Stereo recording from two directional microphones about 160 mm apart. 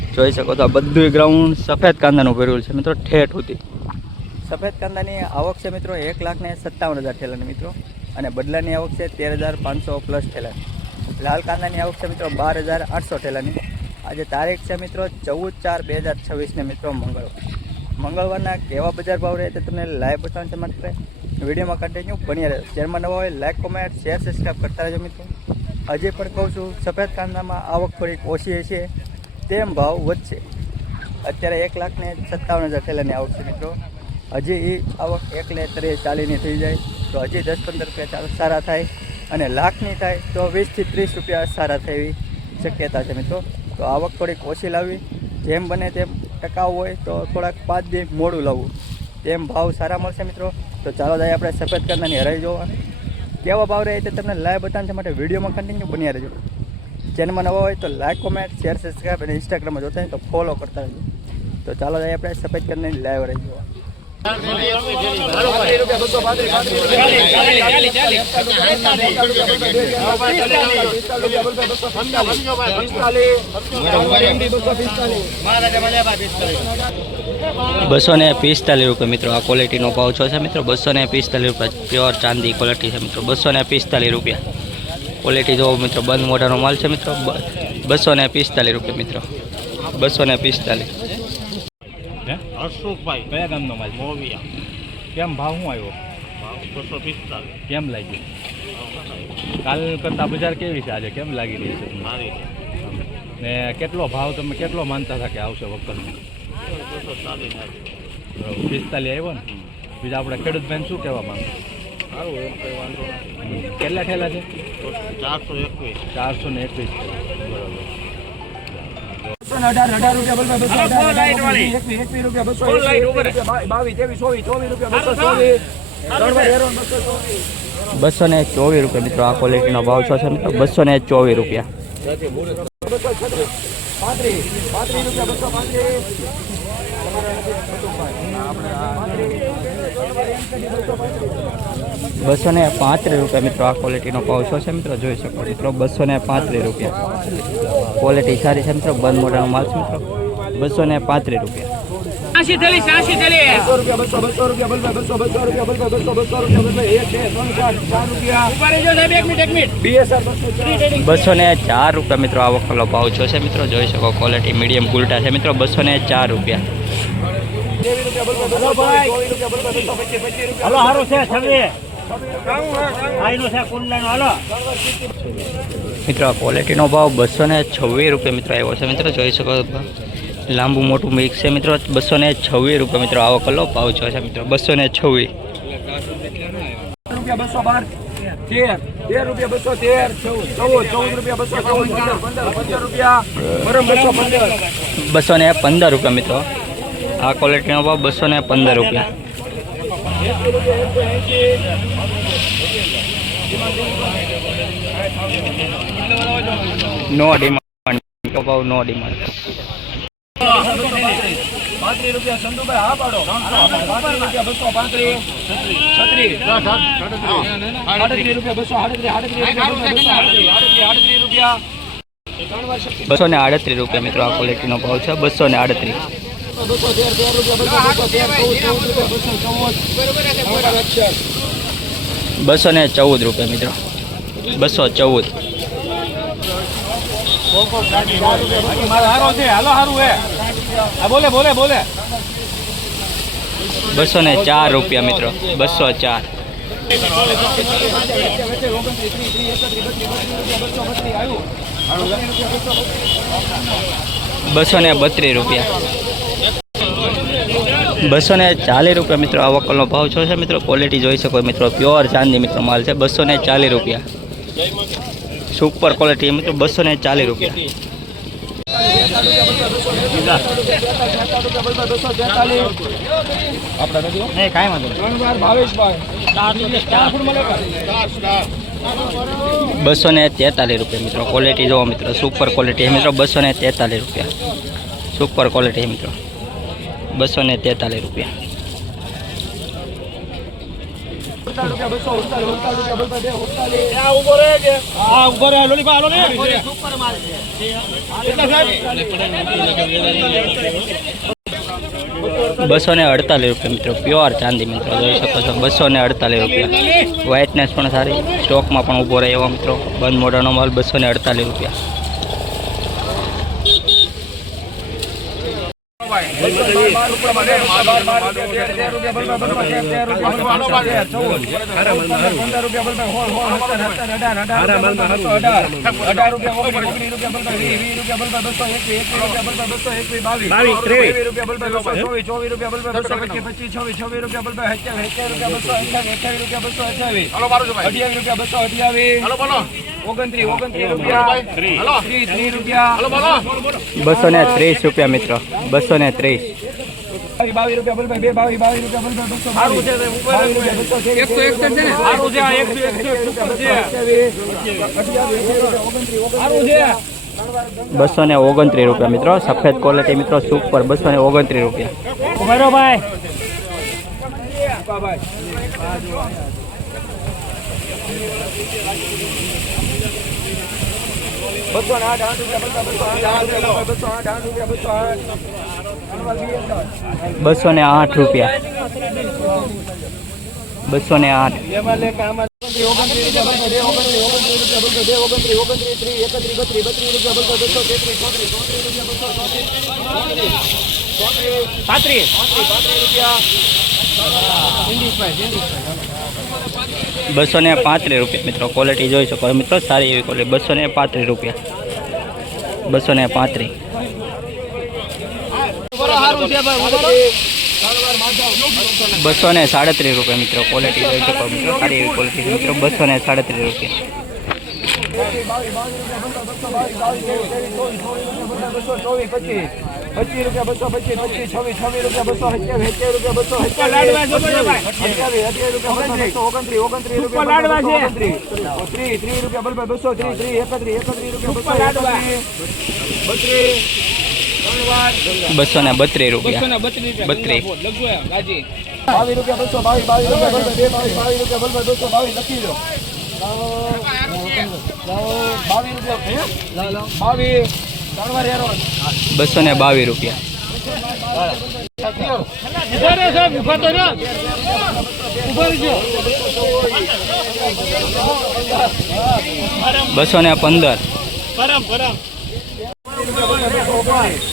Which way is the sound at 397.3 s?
15° right (ahead or behind).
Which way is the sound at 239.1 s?
10° left (ahead or behind).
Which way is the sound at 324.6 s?
90° right.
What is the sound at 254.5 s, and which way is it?
Speech, 10° right (ahead or behind).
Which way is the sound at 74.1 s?
90° right.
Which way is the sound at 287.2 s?
Centre (ahead or behind).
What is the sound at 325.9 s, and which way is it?
Speech, 10° right (ahead or behind).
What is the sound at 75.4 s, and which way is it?
Speech, 55° right (ahead or behind).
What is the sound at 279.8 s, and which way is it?
Speech, 20° right (ahead or behind).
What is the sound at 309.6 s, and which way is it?
Speech, 10° left (ahead or behind).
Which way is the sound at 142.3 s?
20° right (ahead or behind).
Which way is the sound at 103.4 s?
5° left (ahead or behind).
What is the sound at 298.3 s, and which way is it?
Speech, 60° right (ahead or behind).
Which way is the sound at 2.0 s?
5° right (ahead or behind).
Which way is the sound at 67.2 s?
75° right (ahead or behind).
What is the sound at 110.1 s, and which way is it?
Speech, 25° left (ahead or behind).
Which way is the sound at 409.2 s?
5° left (ahead or behind).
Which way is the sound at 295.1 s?
50° right (ahead or behind).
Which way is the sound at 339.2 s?
Centre (ahead or behind).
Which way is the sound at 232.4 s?
15° right (ahead or behind).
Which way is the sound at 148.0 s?
15° right (ahead or behind).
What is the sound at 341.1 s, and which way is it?
Speech, centre (ahead or behind).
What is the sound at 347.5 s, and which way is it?
A man's voice, 30° right (ahead or behind).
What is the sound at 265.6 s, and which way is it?
Speech, 5° right (ahead or behind).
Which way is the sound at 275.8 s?
70° left (ahead or behind).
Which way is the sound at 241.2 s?
10° left (ahead or behind).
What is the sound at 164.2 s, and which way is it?
Speech, centre (ahead or behind).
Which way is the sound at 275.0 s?
55° left (ahead or behind).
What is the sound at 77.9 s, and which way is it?
A man's voice, 5° right (ahead or behind).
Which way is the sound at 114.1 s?
30° left (ahead or behind).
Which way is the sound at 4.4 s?
20° right (ahead or behind).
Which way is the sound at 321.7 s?
90° right.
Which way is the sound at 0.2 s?
20° right (ahead or behind).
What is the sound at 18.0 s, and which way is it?
Speech, 20° right (ahead or behind).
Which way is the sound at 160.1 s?
90° right.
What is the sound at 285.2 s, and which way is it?
Speech, centre (ahead or behind).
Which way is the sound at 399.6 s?
30° right (ahead or behind).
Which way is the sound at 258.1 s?
15° right (ahead or behind).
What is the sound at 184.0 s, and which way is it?
Speech, 5° right (ahead or behind).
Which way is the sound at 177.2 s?
20° right (ahead or behind).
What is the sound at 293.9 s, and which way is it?
Speech, 30° left (ahead or behind).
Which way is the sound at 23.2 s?
15° right (ahead or behind).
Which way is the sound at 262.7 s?
15° right (ahead or behind).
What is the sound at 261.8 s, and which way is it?
Speech, 25° right (ahead or behind).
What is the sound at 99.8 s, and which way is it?
Speech, 10° left (ahead or behind).